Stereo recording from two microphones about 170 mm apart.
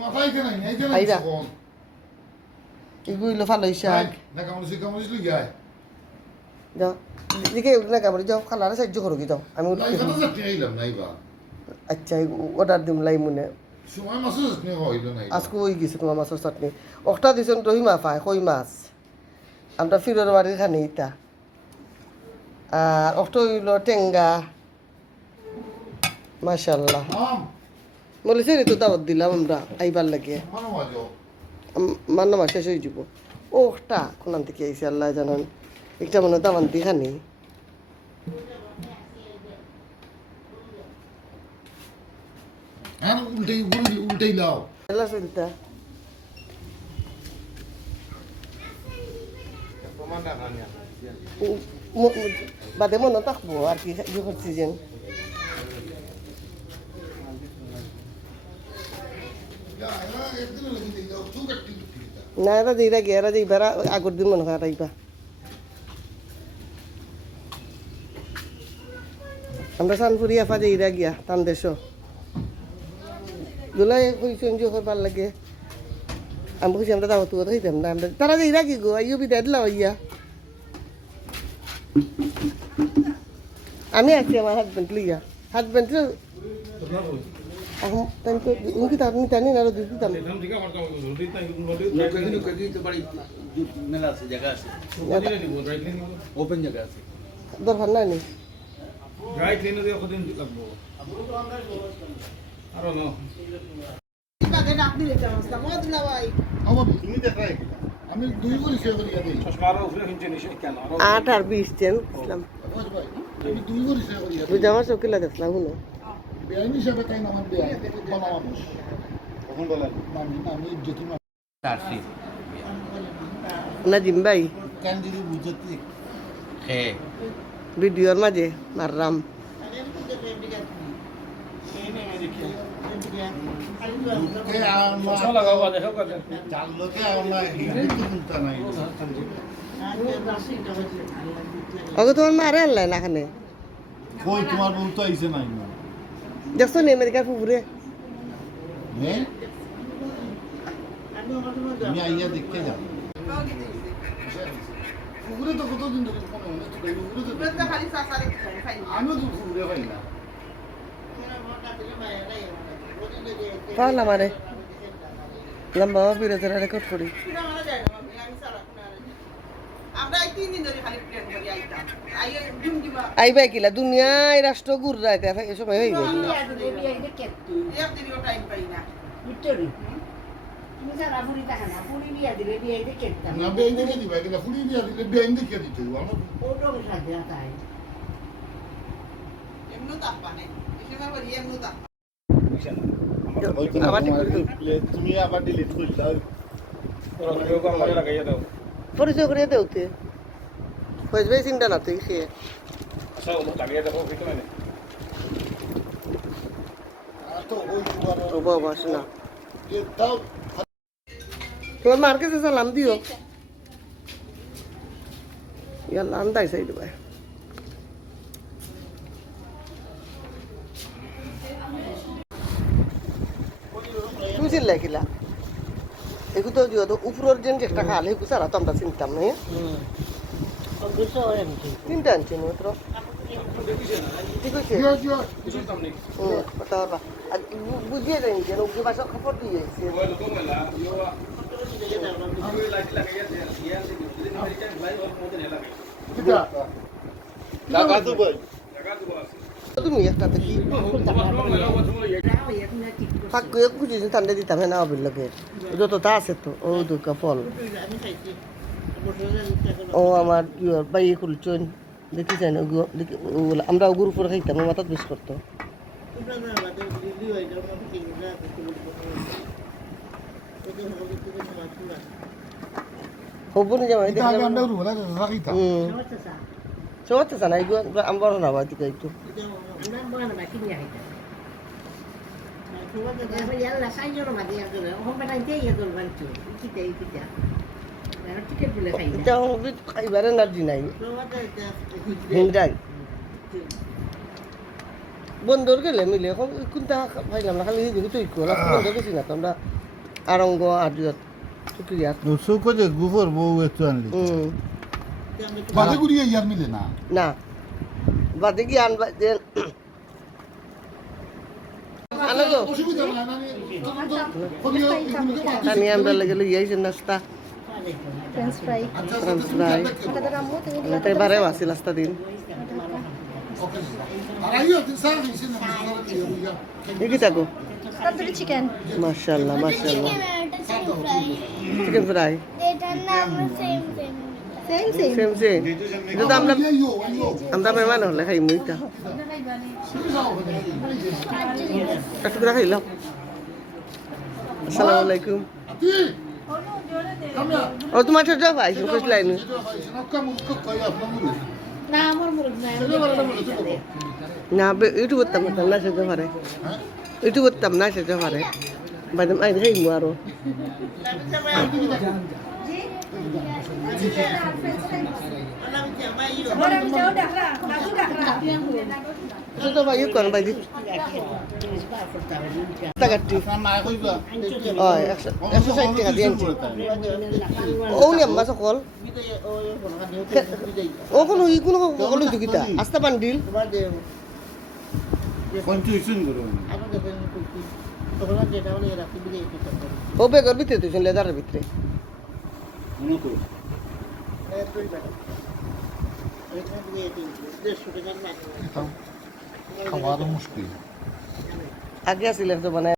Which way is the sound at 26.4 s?
Centre (ahead or behind).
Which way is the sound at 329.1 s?
15° right (ahead or behind).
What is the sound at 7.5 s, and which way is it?
Speech, 15° right (ahead or behind).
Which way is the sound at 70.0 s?
15° right (ahead or behind).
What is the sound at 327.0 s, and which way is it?
Speech, 10° right (ahead or behind).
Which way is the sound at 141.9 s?
5° right (ahead or behind).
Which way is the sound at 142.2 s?
Centre (ahead or behind).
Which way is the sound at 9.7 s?
70° right (ahead or behind).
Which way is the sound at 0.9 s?
5° right (ahead or behind).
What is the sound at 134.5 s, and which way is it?
Speech, 65° right (ahead or behind).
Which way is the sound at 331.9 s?
10° right (ahead or behind).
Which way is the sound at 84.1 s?
5° left (ahead or behind).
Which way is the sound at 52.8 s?
5° right (ahead or behind).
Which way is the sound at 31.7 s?
10° right (ahead or behind).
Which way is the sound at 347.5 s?
5° right (ahead or behind).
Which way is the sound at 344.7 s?
5° right (ahead or behind).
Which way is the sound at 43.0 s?
65° right (ahead or behind).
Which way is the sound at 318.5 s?
5° left (ahead or behind).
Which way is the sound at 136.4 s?
50° right (ahead or behind).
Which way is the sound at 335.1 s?
10° right (ahead or behind).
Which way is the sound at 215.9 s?
10° right (ahead or behind).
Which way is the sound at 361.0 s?
80° right.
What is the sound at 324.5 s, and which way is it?
Speech, 90° right.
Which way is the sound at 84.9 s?
10° right (ahead or behind).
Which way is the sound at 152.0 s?
35° left (ahead or behind).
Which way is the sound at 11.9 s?
15° right (ahead or behind).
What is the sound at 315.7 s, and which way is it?
Speech, 5° right (ahead or behind).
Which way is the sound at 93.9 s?
70° left (ahead or behind).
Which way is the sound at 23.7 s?
Centre (ahead or behind).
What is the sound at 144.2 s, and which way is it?
A man's voice, 30° right (ahead or behind).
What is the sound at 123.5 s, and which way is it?
Speech, 10° right (ahead or behind).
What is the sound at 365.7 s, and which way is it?
Speech, 90° right.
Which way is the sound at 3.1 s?
5° right (ahead or behind).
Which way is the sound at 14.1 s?
85° right.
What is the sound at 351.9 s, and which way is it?
A child's voice, 45° left (ahead or behind).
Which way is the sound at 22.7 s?
Centre (ahead or behind).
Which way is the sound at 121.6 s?
10° right (ahead or behind).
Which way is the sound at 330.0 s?
35° right (ahead or behind).